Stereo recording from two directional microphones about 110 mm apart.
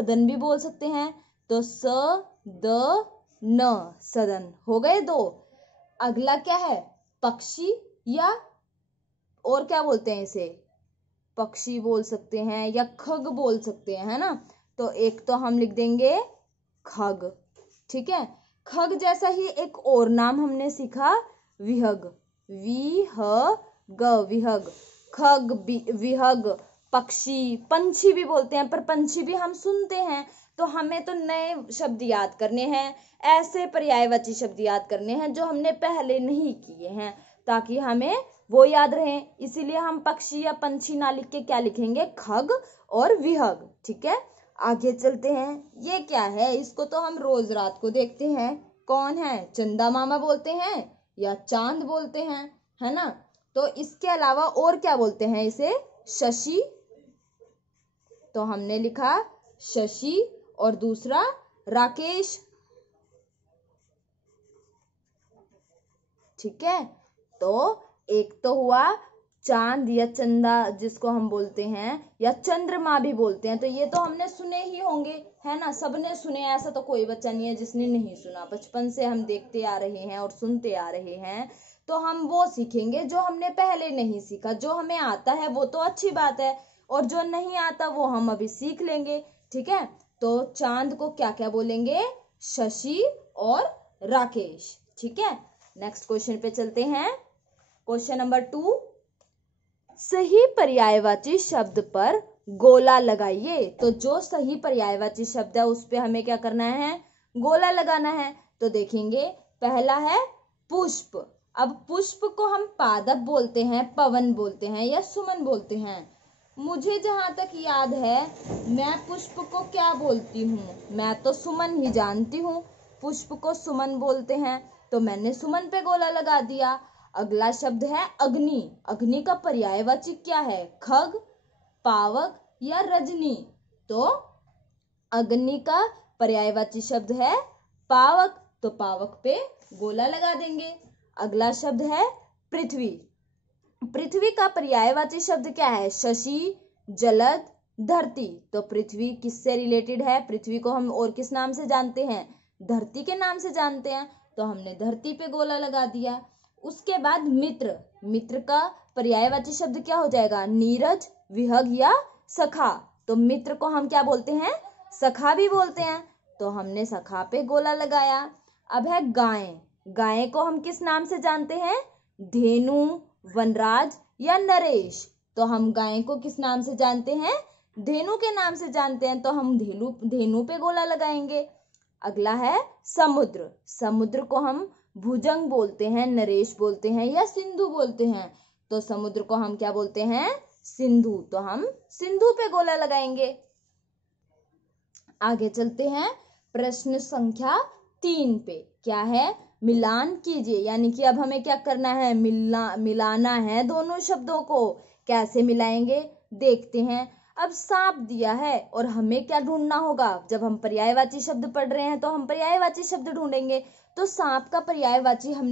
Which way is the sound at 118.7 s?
60° left (ahead or behind).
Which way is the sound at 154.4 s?
45° left (ahead or behind).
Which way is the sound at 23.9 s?
25° left (ahead or behind).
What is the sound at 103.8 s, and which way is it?
A woman's voice, 40° left (ahead or behind).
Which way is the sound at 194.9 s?
30° left (ahead or behind).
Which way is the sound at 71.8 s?
20° left (ahead or behind).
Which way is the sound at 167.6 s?
30° left (ahead or behind).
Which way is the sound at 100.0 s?
10° left (ahead or behind).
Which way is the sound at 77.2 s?
30° left (ahead or behind).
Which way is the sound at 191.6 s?
25° left (ahead or behind).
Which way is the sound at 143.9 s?
25° left (ahead or behind).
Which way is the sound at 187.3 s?
50° left (ahead or behind).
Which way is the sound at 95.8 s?
20° left (ahead or behind).